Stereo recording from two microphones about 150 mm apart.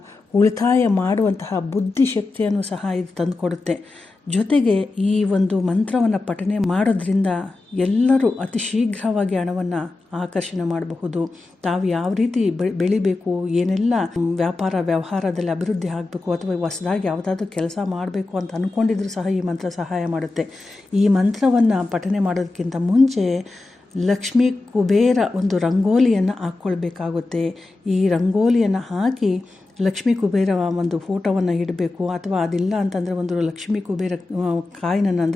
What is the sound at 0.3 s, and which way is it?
A woman's voice, 20° left (ahead or behind).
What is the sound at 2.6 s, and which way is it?
A woman's voice, centre (ahead or behind).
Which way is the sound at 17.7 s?
Centre (ahead or behind).